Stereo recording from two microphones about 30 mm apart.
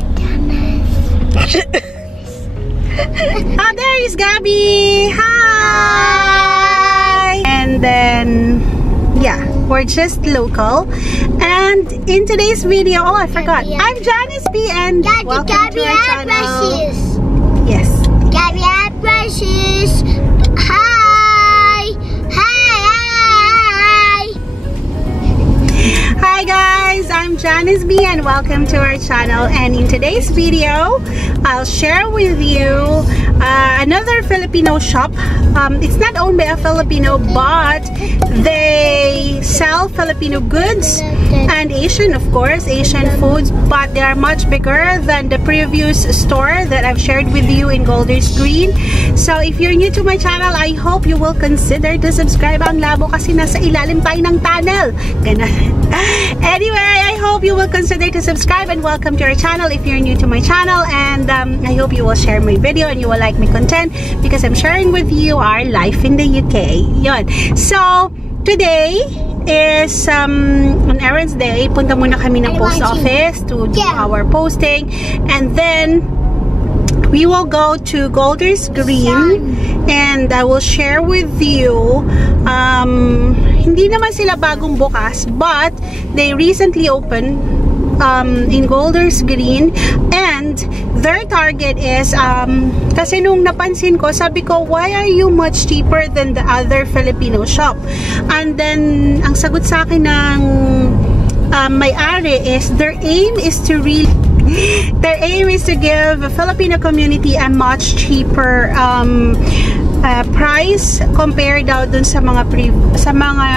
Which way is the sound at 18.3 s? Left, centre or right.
Centre.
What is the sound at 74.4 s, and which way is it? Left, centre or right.
Speech, right.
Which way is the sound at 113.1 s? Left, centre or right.
Right.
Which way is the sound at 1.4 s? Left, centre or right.
Right.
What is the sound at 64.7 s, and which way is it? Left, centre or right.
Speech, centre.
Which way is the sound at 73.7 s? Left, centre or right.
Centre.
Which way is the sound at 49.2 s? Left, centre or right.
Centre.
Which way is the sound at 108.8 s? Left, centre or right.
Centre.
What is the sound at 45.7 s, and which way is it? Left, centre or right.
Speech, centre.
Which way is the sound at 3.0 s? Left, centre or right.
Right.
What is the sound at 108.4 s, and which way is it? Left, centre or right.
Speech, centre.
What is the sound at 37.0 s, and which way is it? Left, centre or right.
Speech, centre.